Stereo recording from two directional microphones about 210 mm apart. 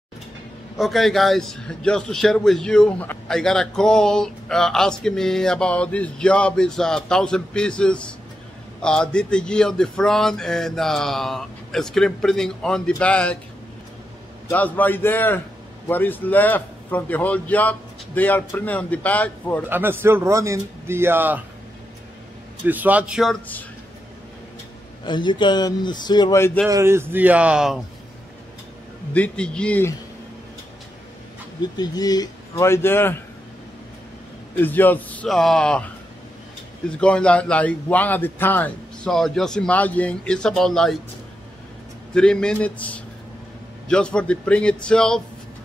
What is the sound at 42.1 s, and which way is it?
A man's voice, 5° left (ahead or behind).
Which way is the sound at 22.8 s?
5° right (ahead or behind).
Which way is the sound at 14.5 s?
10° left (ahead or behind).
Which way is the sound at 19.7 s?
10° right (ahead or behind).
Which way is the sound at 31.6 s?
20° left (ahead or behind).